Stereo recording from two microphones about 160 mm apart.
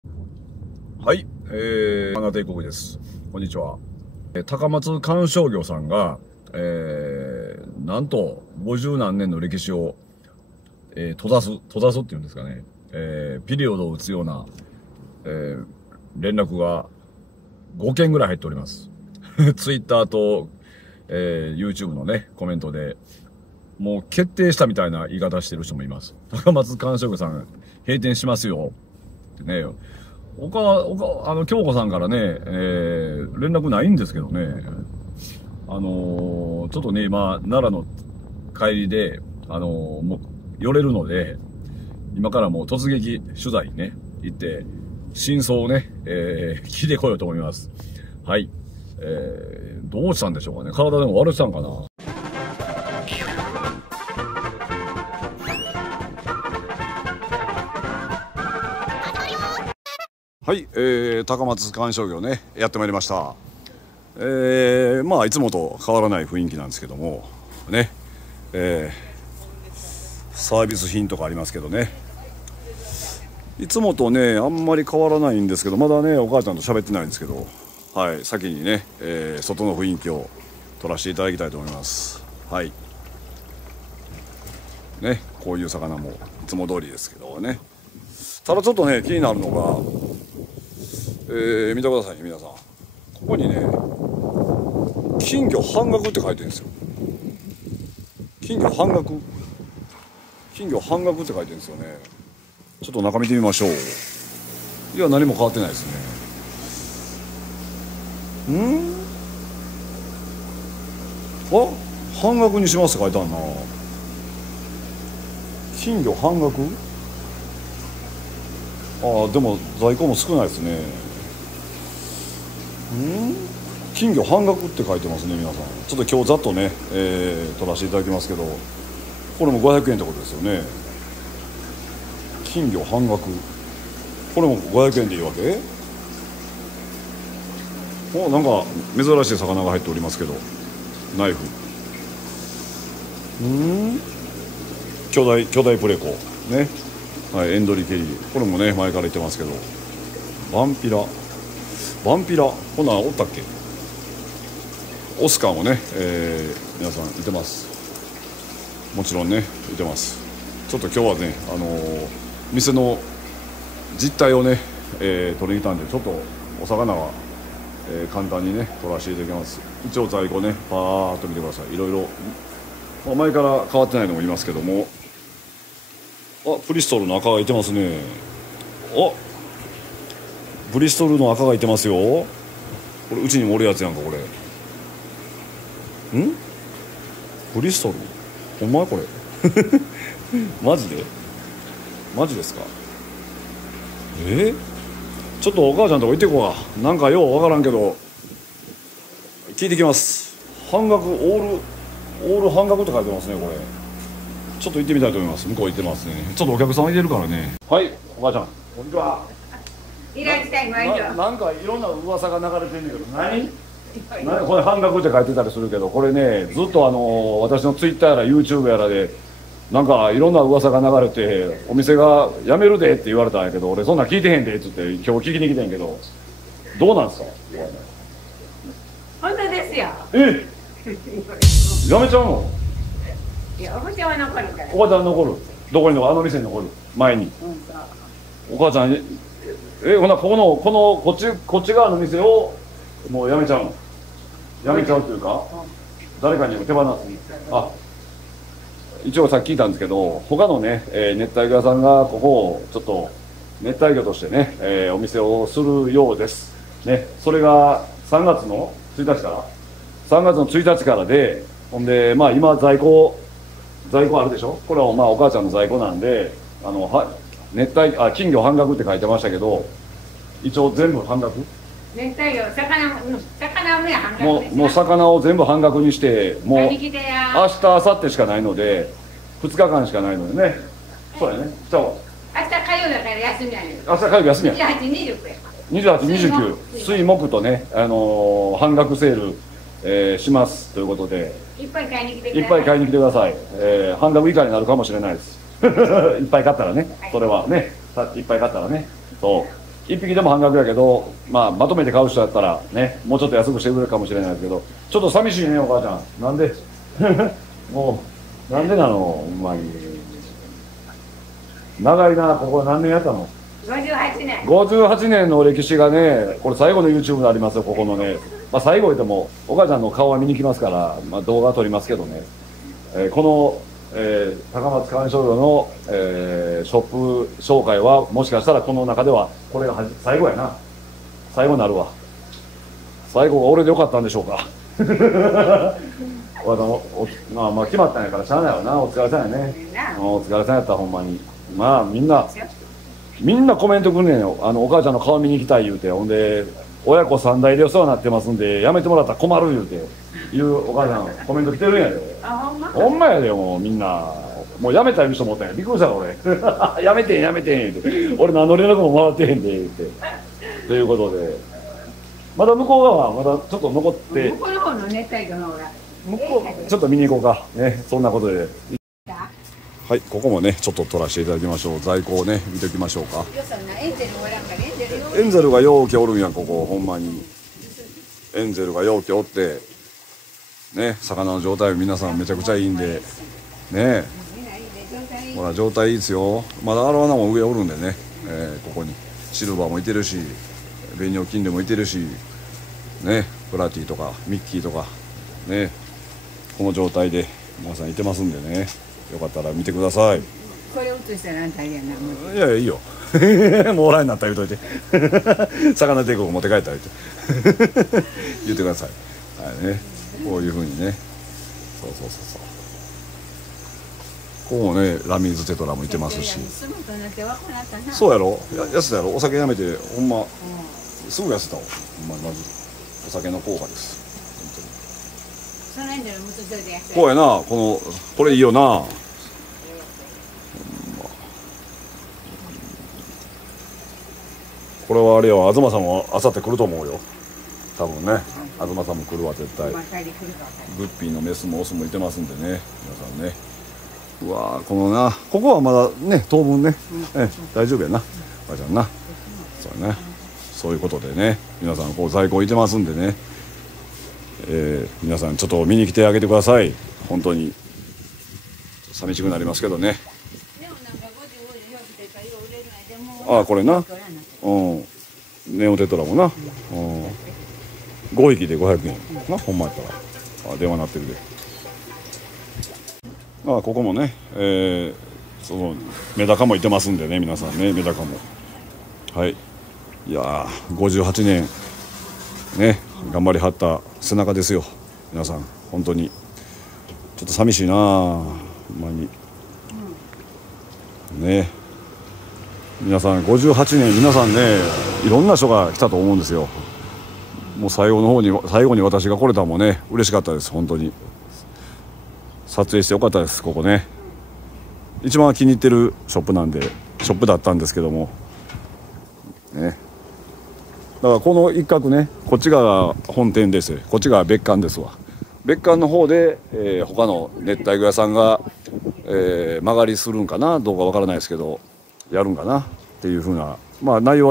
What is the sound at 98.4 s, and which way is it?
A man's voice, 5° left (ahead or behind).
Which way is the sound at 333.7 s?
15° right (ahead or behind).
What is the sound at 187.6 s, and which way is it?
Speech, centre (ahead or behind).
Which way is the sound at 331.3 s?
15° right (ahead or behind).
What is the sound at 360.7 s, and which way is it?
A man's voice, 15° right (ahead or behind).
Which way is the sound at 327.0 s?
15° right (ahead or behind).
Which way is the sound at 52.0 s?
5° left (ahead or behind).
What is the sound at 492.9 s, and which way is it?
Speech, 10° right (ahead or behind).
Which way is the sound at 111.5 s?
Centre (ahead or behind).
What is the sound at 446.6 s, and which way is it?
Speech, 20° right (ahead or behind).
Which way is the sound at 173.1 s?
5° right (ahead or behind).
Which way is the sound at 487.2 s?
10° left (ahead or behind).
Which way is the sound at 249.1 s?
10° right (ahead or behind).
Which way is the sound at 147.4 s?
10° right (ahead or behind).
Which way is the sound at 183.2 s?
5° left (ahead or behind).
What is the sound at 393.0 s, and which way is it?
Speech, 5° right (ahead or behind).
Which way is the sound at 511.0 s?
30° right (ahead or behind).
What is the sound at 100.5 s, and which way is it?
A man's voice, 5° right (ahead or behind).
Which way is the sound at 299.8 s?
10° right (ahead or behind).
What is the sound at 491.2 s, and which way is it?
Speech, centre (ahead or behind).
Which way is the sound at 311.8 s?
15° right (ahead or behind).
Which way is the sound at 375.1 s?
20° right (ahead or behind).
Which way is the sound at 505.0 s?
5° right (ahead or behind).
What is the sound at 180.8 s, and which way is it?
Speech, centre (ahead or behind).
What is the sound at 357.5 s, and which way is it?
A man's voice, 15° right (ahead or behind).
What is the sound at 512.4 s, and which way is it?
Speech, 5° right (ahead or behind).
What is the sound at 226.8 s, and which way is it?
A man's voice, 10° right (ahead or behind).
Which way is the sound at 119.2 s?
5° right (ahead or behind).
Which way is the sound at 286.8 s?
10° right (ahead or behind).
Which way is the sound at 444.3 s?
5° left (ahead or behind).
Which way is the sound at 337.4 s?
20° right (ahead or behind).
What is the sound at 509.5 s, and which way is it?
Speech, 20° right (ahead or behind).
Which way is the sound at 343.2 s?
20° right (ahead or behind).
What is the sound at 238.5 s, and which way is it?
A man's voice, 15° right (ahead or behind).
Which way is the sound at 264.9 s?
15° right (ahead or behind).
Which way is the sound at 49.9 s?
15° right (ahead or behind).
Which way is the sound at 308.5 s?
15° right (ahead or behind).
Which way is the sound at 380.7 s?
5° right (ahead or behind).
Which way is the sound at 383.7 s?
5° right (ahead or behind).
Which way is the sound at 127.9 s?
10° right (ahead or behind).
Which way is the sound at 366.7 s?
20° right (ahead or behind).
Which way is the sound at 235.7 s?
15° right (ahead or behind).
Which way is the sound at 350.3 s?
5° right (ahead or behind).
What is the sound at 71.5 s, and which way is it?
Speech, 10° right (ahead or behind).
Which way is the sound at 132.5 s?
5° left (ahead or behind).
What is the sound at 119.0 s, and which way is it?
Speech, 10° right (ahead or behind).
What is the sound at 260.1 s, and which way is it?
A man's voice, 15° right (ahead or behind).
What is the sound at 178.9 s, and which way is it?
Speech, centre (ahead or behind).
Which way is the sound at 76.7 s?
10° right (ahead or behind).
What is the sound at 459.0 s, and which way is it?
Speech, 5° right (ahead or behind).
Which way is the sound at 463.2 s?
5° right (ahead or behind).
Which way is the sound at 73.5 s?
5° right (ahead or behind).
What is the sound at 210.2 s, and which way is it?
A woman's voice, 5° right (ahead or behind).